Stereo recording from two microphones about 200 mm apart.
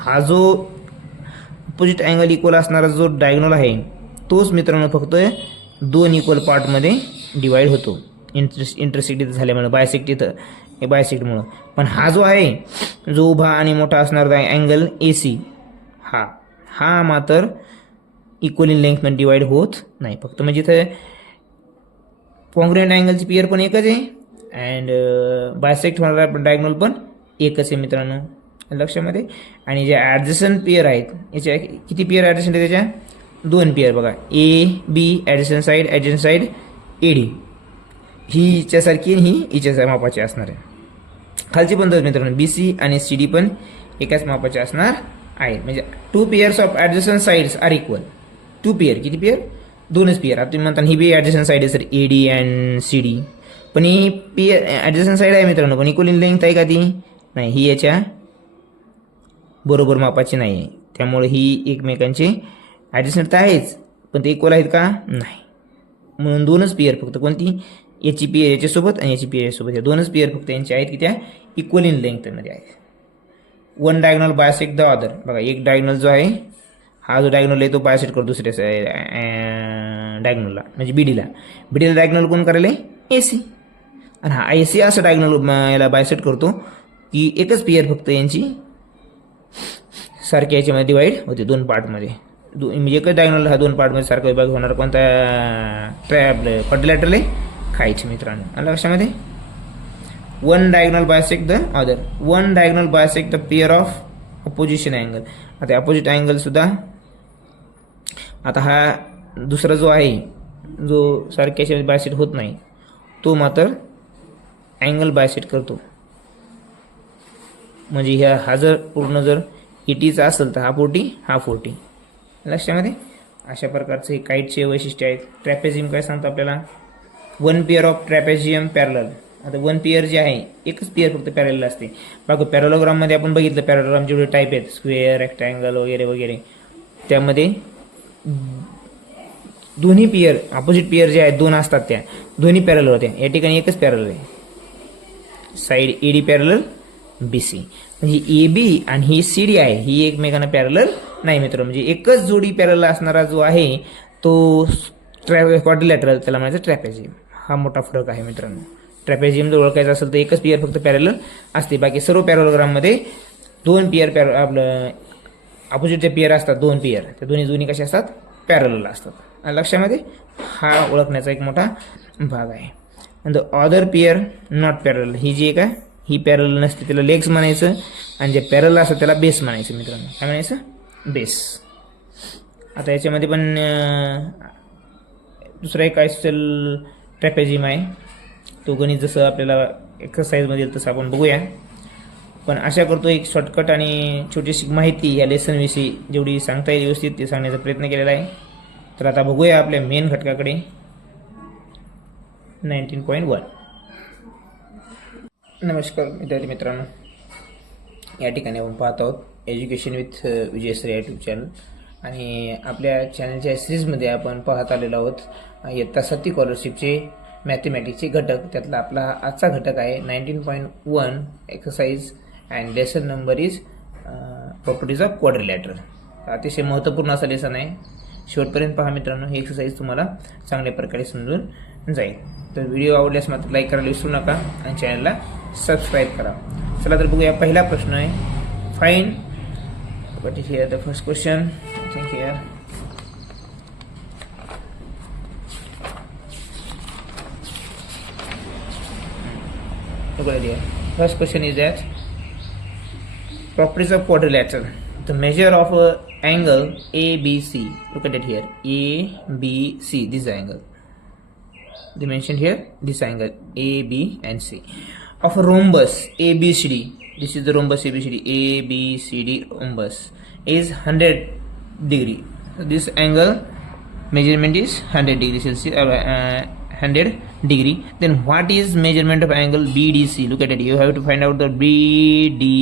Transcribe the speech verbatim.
हा जो opposite angle equal असणारा जो डायगोनल आहे तोच मित्रांनो फक्त दोन इक्वल पार्टमध्ये डिवाइड होतो इंटरस इंटरसेक्ट इथं झाल्यामुळे बायसेक्ट इथं हे बायसेक्टमुळं. पण हा जो आहे जो उभा आणि मोठा असणारा अँगल ए सी हा हा मात्र इक्वल इन लेंथमध्ये डिवाइड होत नाही. फक्त म्हणजे इथं कॉन्ग्रुएंट अँगलची पेअर पण एकच आहे अँड बायसेक्ट होणारा डायगोनल पण एकच आहे मित्रांनो लक्षामध्ये. आणि जे ॲडजसंट पेअर आहेत याच्या किती पेअर ॲडजसंट आहे त्याच्या दोन पेअर बघा A B ॲडजसंट side ॲडजसंट side A D ही हिच्यासारखी ही हिच्या मापाची असणार आहे. खालची पण तर मित्रांनो बी सी आणि सी डी पण एकाच मापाचे असणार आहे. म्हणजे to pairs of ॲडजसंट sides R equal. To pair किती पेअर दोनच पेअर. आता तुम्ही म्हणता ही बी ॲडजसंट साईड आहे sir A D and C D पण ही पेअर ॲडजसंट साईड आहे मित्रांनो पण इक्वल इन लेंथ आहे का ती नाही ही याच्या बरोबर मापाची नाही आहे. त्यामुळे ही एकमेकांचे ॲडजसंट तर आहेच पण ते इक्वल आहेत का नाही. म्हणून दोनच पेअर फक्त कोणती याची पेअर याच्यासोबत आणि याची पेअर याच्यासोबत या दोनच पेअर फक्त यांचे आहेत की त्या इक्वल इन लेंथमध्ये आहेत. One diagonal bisect the other बघा एक डायगोनल जो आहे हा जो डायगोनल आहे तो बायसेक्ट करतो दुसऱ्या डायगोनलला म्हणजे बीडीला. बीडीला डायगोनल कोण करायला ए सी आणि हा ए सी असं डायगोनल याला बायसेक्ट करतो की एकच पेअर फक्त यांची सारख्या याच्यामध्ये डिवाइड होते दोन पार्टमध्ये. दो म्हणजे एकच डायगोनल हा दोन पार्टमध्ये सारखा विभाग होणार कोणता ट्राय आपलं क्वाड्रिलॅटरल आहे खायचे मित्रांनो आलं लक्षामध्ये. One diagonal bisect the other one diagonal bisect the pair of opposition angle. आता अपोजिट अँगल सुद्धा आता हा दुसरा जो आहे जो सारख्या याच्यामध्ये बायसेक्ट होत नाही तो मात्र अँगल बायसेक्ट करतो. म्हणजे ह्या हा जर पूर्ण जर एटीचा असेल तर हा फोर्टी हा फोर्टी लक्षामध्ये. अशा प्रकारचे काईटचे वैशिष्ट्य आहेत. ट्रॅपेझियम काय सांगतो आपल्याला one pair of trapezium parallel. आता वन पेअर जे आहे एकच पेअर फक्त पॅरलल असते. बाकी पॅरलोग्राममध्ये आपण बघितलं पॅरलोग्राम जेवढे टाईप आहेत स्क्वेअर रेक्टँगल वगैरे वगैरे त्यामध्ये दोन्ही पेअर अपोजिट पेअर जे आहेत दोन असतात त्या दोन्ही पॅरलल होत्या. या ठिकाणी एकच पॅरलल आहे side A D parallel B C म्हणजे ए बी आणि ही सी डी आहे ही एकमेकांना पॅरलल नाही मित्र. म्हणजे एकच जोडी पॅरलल असणारा जो आहे तो ट्रॅ क्वाड्रिलॅटरल त्याला म्हणायचं ट्रॅपेझियम. हा मोठा फरक आहे मित्रांनो. ट्रॅपेझियम जर ओळखायचं असेल तर एकच पेअर फक्त पॅरलल असते. बाकी सर्व पॅरलोग्राममध्ये दोन पेअर पॅर आपलं अपोजिट जे पेअर असतात दोन पेअर त्या दोन्ही दोन्ही कसे असतात पॅरलल असतात लक्षामध्ये. हा ओळखण्याचा एक मोठा भाग आहे. आणि the other pair not parallel ही जी एक आहे ही पॅरलल नसते त्याला लेग्स म्हणायचं आणि जे पॅरलल असतं त्याला बेस म्हणायचं मित्रांनो. काय म्हणायचं बेस. आता याच्यामध्ये पण दुसरा एक आयसोसेल ट्रॅपेझियम आहे तो गणित जसं आपल्याला एक्सरसाइजमध्ये येईल तसं आपण बघूया. पण आशा करतो एक शॉर्टकट आणि छोटीशी माहिती या लेसनविषयी जेवढी सांगता येईल व्यवस्थित ते सांगण्याचा प्रयत्न केलेला आहे. तर आता बघूया आपल्या मेन घटकाकडे नाईन्टीन पॉईंट वन. नमस्कार विद्यार्थी मित्रांनो या ठिकाणी आपण पाहत आहोत education with Vijayshree YouTube channel आणि आपल्या चॅनलच्या सिरीजमध्ये आपण पाहत आलेलो आहोत इयत्ता सातवी स्कॉलरशिपचे मॅथमॅटिक्सचे घटक. त्यातला आपला आजचा घटक आहे nineteen point one exercise and lesson number is properties of quadrilateral. अतिशय महत्त्वपूर्ण असा लेसन आहे. शेवटपर्यंत पहा मित्रांनो. ही एक्सरसाइज तुम्हाला चांगल्या प्रकारे समजून जाईल. तर व्हिडिओ आवडल्यास मात्र लाईक करायला विसरू नका आणि चॅनलला सबस्क्राईब करा. चला तर बघूया. पहिला प्रश्न आहे find what is here the first question. Think here first question is that properties of quadrilateral. The measure of a angle A B C. Look at it here. A B C. This angle. They mentioned here this angle A B and C. Of a rhombus A B C D. This is the rhombus A B C D. A B C D rhombus is one hundred degree. So this angle measurement is one hundred degree Celsius. Uh, one hundred degree. Then what is measurement of angle B D C? Look at it. You have to find out the B D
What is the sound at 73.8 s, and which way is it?
A man's voice, 55° right (ahead or behind).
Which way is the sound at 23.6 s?
55° right (ahead or behind).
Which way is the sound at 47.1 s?
55° right (ahead or behind).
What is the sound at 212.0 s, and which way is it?
Speech, 50° right (ahead or behind).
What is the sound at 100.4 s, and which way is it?
A man's voice, 55° right (ahead or behind).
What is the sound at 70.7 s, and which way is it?
A man's voice, 55° right (ahead or behind).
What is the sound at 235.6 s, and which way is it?
Speech, 55° right (ahead or behind).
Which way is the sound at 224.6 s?
55° right (ahead or behind).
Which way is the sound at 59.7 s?
60° right (ahead or behind).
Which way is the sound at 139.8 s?
50° right (ahead or behind).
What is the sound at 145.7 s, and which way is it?
Speech, 55° right (ahead or behind).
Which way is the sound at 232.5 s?
55° right (ahead or behind).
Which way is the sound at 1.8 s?
60° right (ahead or behind).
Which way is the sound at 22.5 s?
55° right (ahead or behind).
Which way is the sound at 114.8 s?
55° right (ahead or behind).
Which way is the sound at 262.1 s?
60° right (ahead or behind).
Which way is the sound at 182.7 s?
55° right (ahead or behind).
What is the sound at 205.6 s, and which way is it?
Speech, 50° right (ahead or behind).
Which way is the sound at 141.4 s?
55° right (ahead or behind).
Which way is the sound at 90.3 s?
60° right (ahead or behind).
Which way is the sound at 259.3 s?
60° right (ahead or behind).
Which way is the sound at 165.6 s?
55° right (ahead or behind).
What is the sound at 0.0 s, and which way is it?
Speech, 60° right (ahead or behind).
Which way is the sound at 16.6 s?
60° right (ahead or behind).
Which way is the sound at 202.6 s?
45° right (ahead or behind).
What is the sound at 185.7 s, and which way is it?
Speech, 50° right (ahead or behind).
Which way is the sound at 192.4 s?
55° right (ahead or behind).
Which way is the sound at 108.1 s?
60° right (ahead or behind).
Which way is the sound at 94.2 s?
60° right (ahead or behind).